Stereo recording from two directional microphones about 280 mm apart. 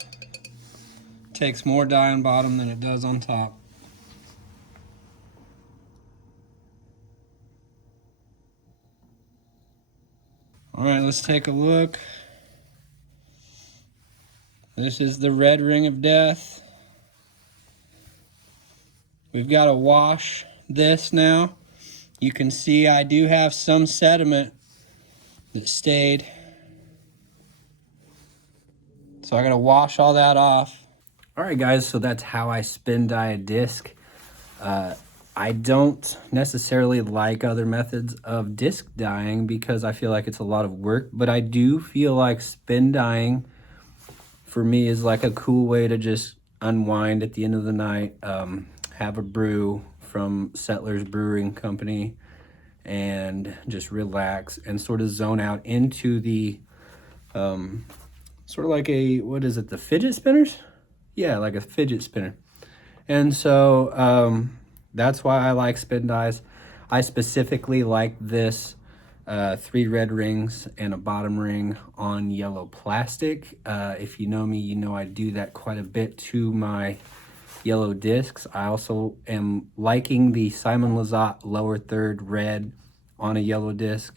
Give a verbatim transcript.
Takes more dye on bottom than it does on top. All right, let's take a look. This is the red ring of death. We've got to wash this now. You can see I do have some sediment that stayed. So I got to wash all that off. All right, guys, so that's how I spin dye a disc. Uh, I don't necessarily like other methods of disc dyeing because I feel like it's a lot of work, but I do feel like spin dyeing for me is like a cool way to just unwind at the end of the night, um, have a brew from Settlers Brewing Company and just relax and sort of zone out into the, um, sort of like a, what is it, the fidget spinners? Yeah, like a fidget spinner. And so um, that's why I like spin dyes. I specifically like this uh, three red rings and a bottom ring on yellow plastic. Uh, if you know me, you know I do that quite a bit to my yellow discs. I also am liking the Simon Lizotte lower third red on a yellow disc.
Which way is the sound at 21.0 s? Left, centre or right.
Right.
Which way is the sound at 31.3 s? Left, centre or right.
Centre.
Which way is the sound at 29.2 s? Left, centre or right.
Right.